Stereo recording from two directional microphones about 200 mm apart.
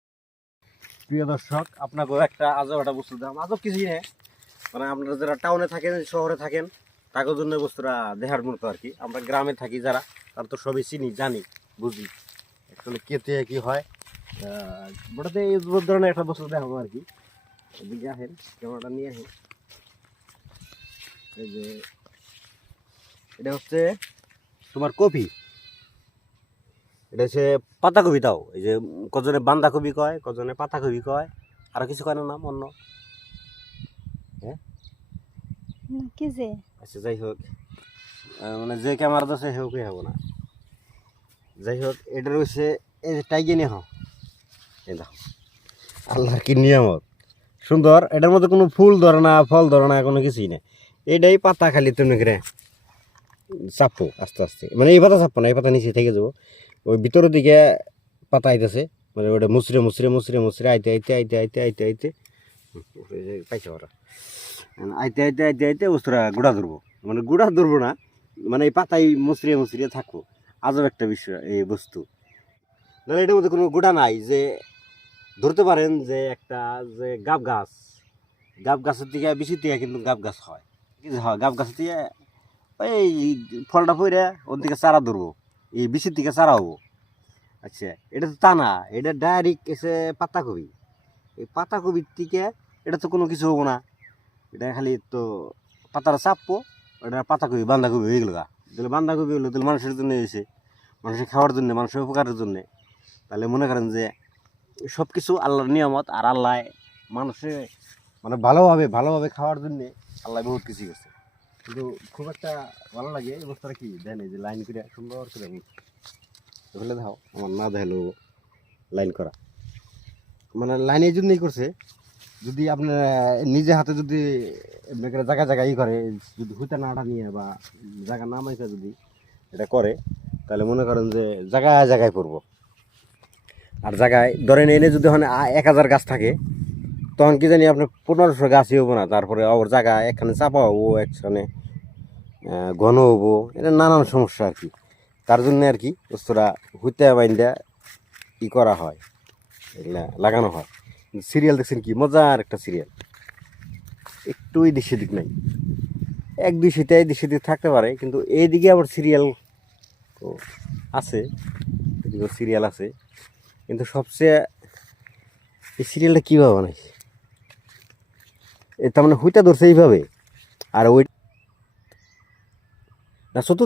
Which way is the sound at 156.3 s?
15° left (ahead or behind).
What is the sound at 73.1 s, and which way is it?
Speech, 20° left (ahead or behind).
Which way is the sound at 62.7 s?
30° left (ahead or behind).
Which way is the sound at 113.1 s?
10° right (ahead or behind).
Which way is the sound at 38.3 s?
20° left (ahead or behind).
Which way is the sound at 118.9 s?
35° right (ahead or behind).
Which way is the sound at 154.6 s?
15° left (ahead or behind).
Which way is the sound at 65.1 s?
5° left (ahead or behind).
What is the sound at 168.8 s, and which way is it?
Speech, 15° left (ahead or behind).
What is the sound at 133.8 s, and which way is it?
Speech, 10° left (ahead or behind).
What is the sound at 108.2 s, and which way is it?
Speech, 20° left (ahead or behind).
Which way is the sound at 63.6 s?
15° left (ahead or behind).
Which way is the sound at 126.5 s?
35° right (ahead or behind).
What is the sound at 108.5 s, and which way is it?
Speech, 20° left (ahead or behind).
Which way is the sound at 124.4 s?
30° right (ahead or behind).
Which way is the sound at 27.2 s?
5° left (ahead or behind).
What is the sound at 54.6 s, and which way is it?
Speech, 25° left (ahead or behind).